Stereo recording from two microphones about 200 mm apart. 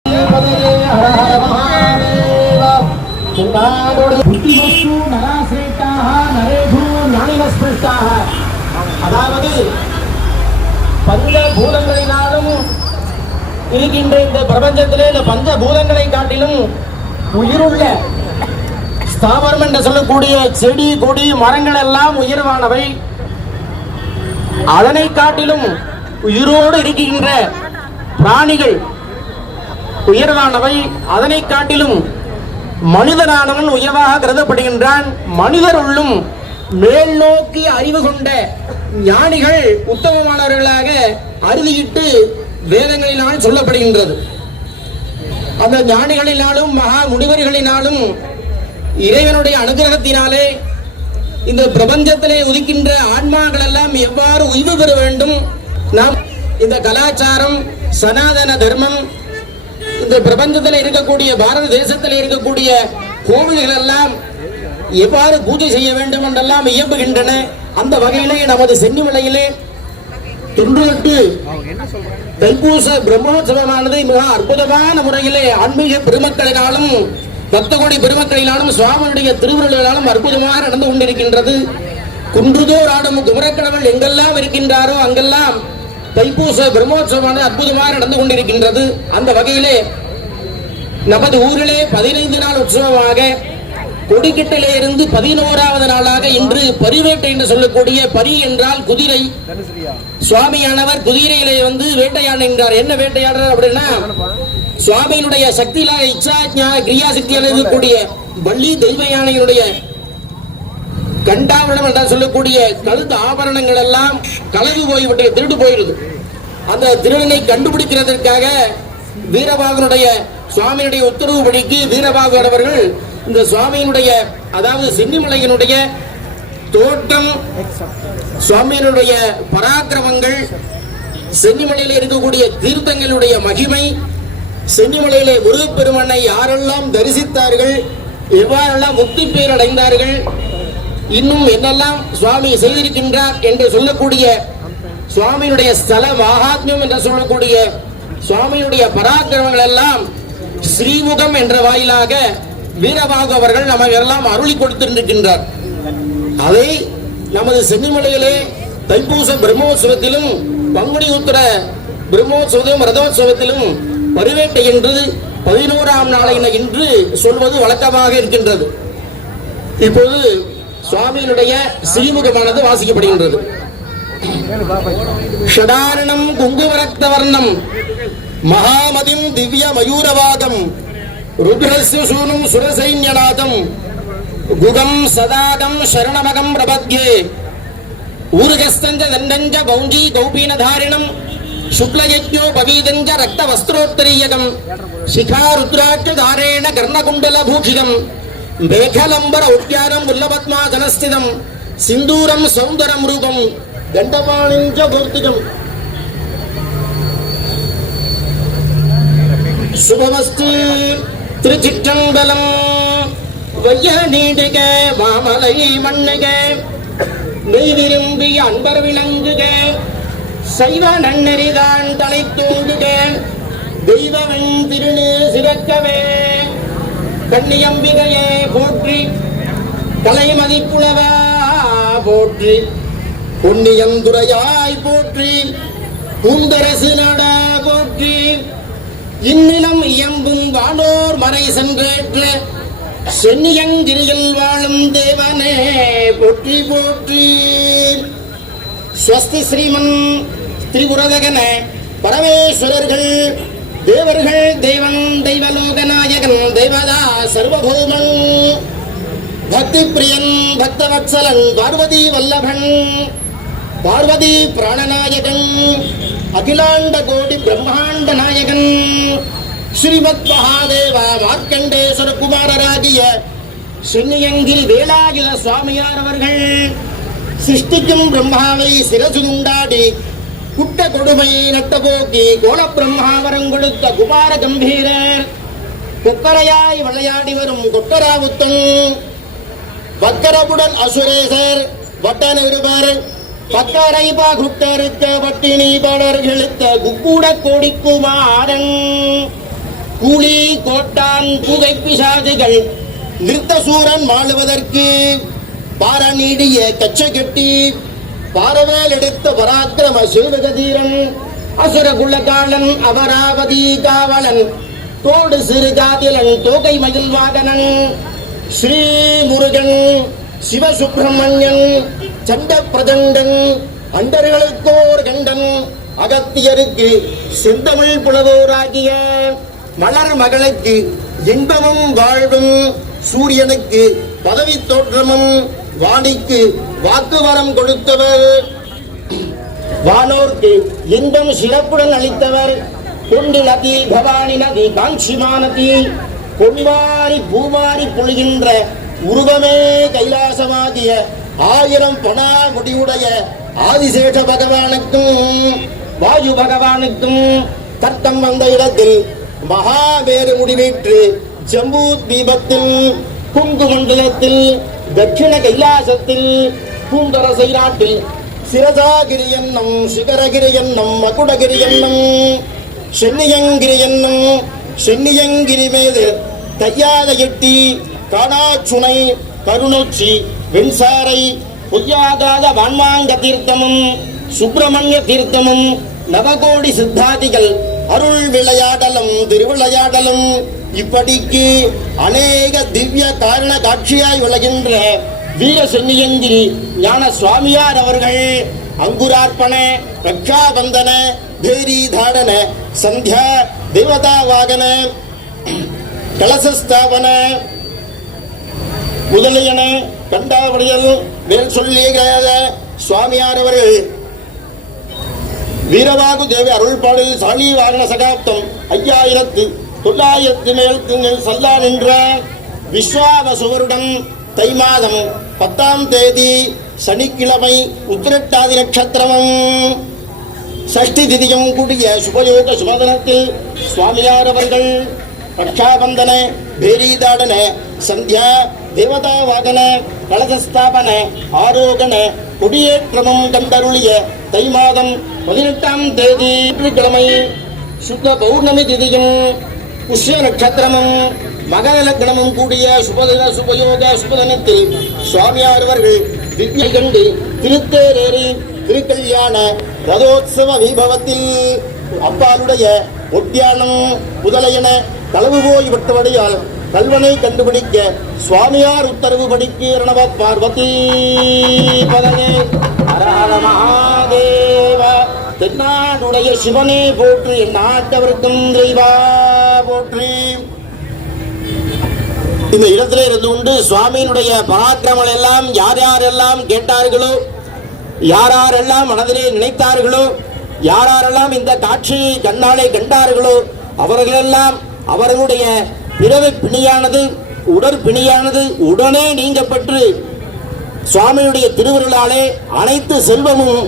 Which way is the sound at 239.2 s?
45° right (ahead or behind).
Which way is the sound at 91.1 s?
50° right (ahead or behind).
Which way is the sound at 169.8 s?
55° right (ahead or behind).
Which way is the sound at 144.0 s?
55° right (ahead or behind).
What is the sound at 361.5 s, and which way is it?
A man's voice, 45° right (ahead or behind).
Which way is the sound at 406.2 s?
40° right (ahead or behind).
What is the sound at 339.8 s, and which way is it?
Speech, 45° right (ahead or behind).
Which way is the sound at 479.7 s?
40° right (ahead or behind).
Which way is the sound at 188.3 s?
50° right (ahead or behind).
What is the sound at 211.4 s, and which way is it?
Music, 50° right (ahead or behind).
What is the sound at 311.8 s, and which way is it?
A man's voice, 50° right (ahead or behind).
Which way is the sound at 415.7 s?
40° right (ahead or behind).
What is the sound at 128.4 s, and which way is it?
A man's voice, 60° right (ahead or behind).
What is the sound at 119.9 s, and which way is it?
A man's voice, 55° right (ahead or behind).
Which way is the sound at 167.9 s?
55° right (ahead or behind).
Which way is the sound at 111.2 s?
50° right (ahead or behind).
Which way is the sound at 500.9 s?
35° right (ahead or behind).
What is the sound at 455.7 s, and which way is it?
A man's voice, 55° right (ahead or behind).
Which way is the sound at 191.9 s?
55° right (ahead or behind).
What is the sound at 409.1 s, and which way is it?
A man's voice, 40° right (ahead or behind).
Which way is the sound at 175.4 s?
55° right (ahead or behind).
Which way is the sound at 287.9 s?
45° right (ahead or behind).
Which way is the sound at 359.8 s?
45° right (ahead or behind).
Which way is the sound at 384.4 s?
40° right (ahead or behind).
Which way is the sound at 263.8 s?
45° right (ahead or behind).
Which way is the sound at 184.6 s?
55° right (ahead or behind).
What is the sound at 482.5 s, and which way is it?
Speech, 40° right (ahead or behind).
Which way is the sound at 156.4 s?
55° right (ahead or behind).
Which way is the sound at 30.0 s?
5° left (ahead or behind).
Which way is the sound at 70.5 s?
55° right (ahead or behind).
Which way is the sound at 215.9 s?
55° right (ahead or behind).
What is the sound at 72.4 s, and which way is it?
Speech, 55° right (ahead or behind).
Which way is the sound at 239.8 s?
50° right (ahead or behind).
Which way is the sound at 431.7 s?
40° right (ahead or behind).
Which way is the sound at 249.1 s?
45° right (ahead or behind).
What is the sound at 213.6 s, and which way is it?
Speech, 55° right (ahead or behind).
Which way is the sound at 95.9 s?
50° right (ahead or behind).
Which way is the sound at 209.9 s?
50° right (ahead or behind).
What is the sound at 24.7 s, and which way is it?
A man's voice, 10° left (ahead or behind).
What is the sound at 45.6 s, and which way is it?
A man's voice, 55° right (ahead or behind).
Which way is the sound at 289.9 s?
45° right (ahead or behind).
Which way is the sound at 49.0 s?
50° right (ahead or behind).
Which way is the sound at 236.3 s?
50° right (ahead or behind).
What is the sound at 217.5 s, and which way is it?
A woman's voice, 55° right (ahead or behind).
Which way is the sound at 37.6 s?
50° right (ahead or behind).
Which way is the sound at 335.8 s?
55° right (ahead or behind).